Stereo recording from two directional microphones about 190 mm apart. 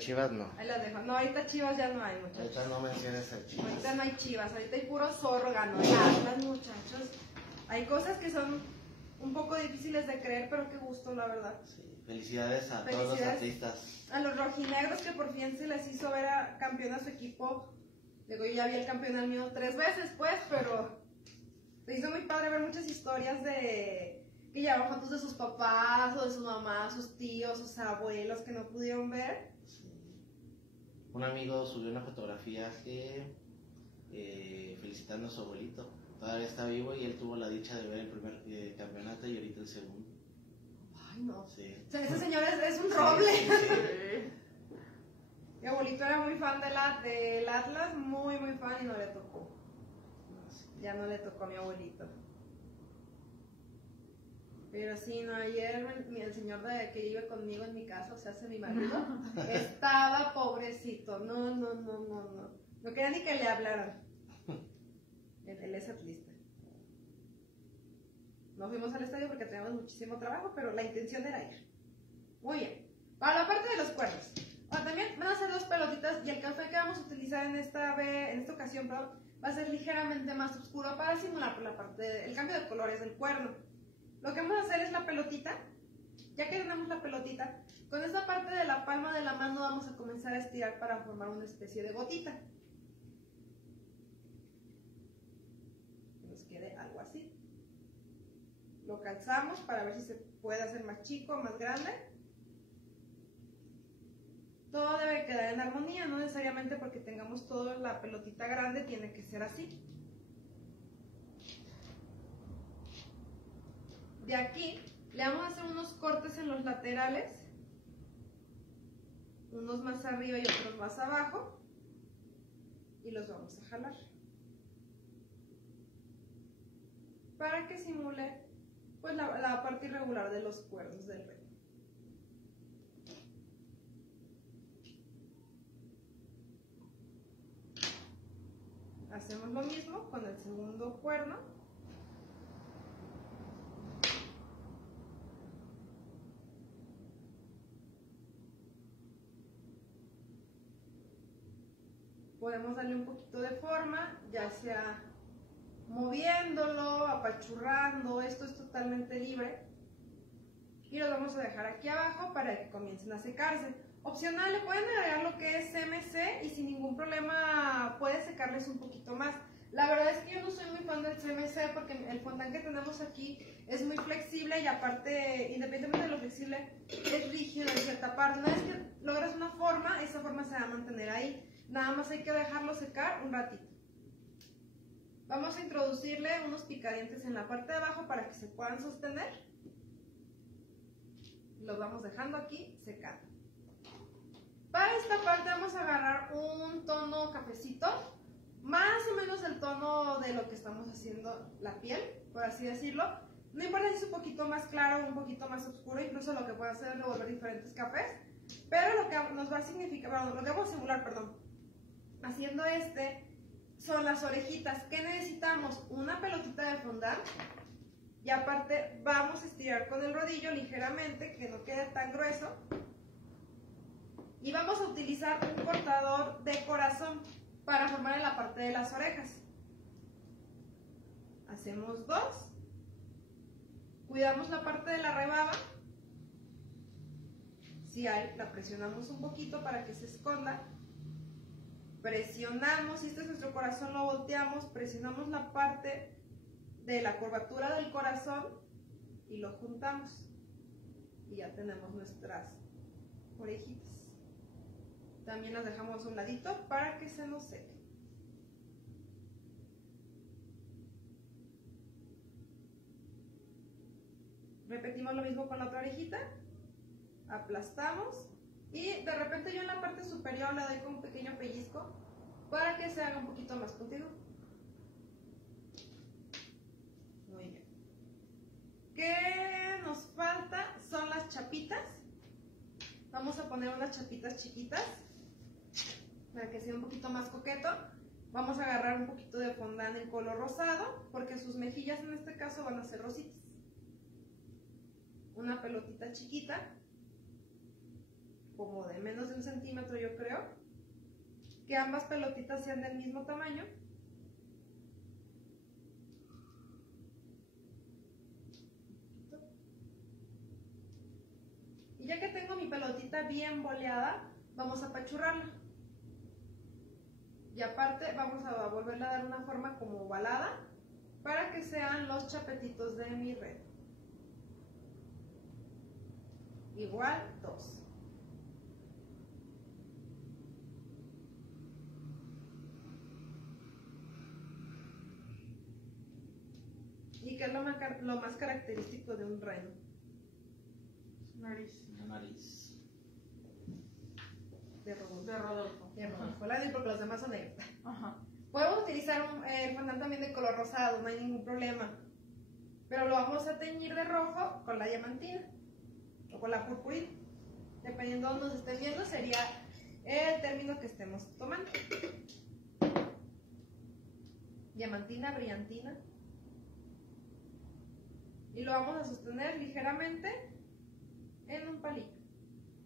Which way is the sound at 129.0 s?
10° right (ahead or behind).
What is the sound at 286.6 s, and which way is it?
A woman's voice, 15° right (ahead or behind).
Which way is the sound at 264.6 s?
10° right (ahead or behind).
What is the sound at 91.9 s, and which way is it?
A woman's voice, 15° right (ahead or behind).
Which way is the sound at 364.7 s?
10° right (ahead or behind).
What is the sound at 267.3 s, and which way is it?
A man's voice, 10° right (ahead or behind).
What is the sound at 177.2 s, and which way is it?
A woman's voice, 15° right (ahead or behind).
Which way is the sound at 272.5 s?
15° right (ahead or behind).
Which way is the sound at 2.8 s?
15° left (ahead or behind).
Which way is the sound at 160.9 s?
10° right (ahead or behind).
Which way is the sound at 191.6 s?
10° right (ahead or behind).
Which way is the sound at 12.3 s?
20° left (ahead or behind).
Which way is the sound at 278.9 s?
10° right (ahead or behind).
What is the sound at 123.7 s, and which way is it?
A man's voice, 10° right (ahead or behind).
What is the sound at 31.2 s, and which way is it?
A man's voice, 20° left (ahead or behind).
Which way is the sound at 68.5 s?
10° right (ahead or behind).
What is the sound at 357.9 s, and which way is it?
A woman's voice, 15° right (ahead or behind).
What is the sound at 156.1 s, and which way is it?
Speech, 15° right (ahead or behind).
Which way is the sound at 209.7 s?
10° right (ahead or behind).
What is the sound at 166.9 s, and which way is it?
A woman's voice, 10° right (ahead or behind).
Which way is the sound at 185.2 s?
10° right (ahead or behind).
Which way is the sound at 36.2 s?
20° left (ahead or behind).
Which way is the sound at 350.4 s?
15° right (ahead or behind).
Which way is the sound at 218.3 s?
10° right (ahead or behind).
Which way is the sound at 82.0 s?
15° right (ahead or behind).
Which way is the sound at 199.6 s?
15° right (ahead or behind).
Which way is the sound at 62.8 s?
15° right (ahead or behind).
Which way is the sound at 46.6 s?
15° right (ahead or behind).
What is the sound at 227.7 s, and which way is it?
A woman's voice, 10° right (ahead or behind).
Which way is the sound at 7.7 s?
10° right (ahead or behind).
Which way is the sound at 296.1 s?
15° right (ahead or behind).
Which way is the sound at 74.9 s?
15° right (ahead or behind).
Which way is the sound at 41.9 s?
15° right (ahead or behind).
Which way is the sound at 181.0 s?
10° right (ahead or behind).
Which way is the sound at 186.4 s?
10° right (ahead or behind).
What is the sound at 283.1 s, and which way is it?
A woman's voice, 10° right (ahead or behind).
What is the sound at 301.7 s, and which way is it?
A woman's voice, 10° right (ahead or behind).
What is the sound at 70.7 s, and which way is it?
A woman's voice, 10° right (ahead or behind).